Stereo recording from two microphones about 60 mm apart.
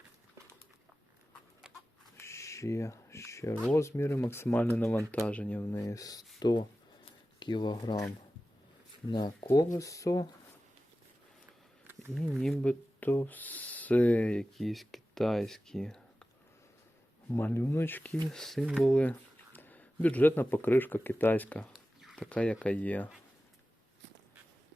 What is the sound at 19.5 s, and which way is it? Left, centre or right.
Speech, left.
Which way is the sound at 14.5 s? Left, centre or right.
Centre.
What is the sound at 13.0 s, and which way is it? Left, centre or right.
Speech, left.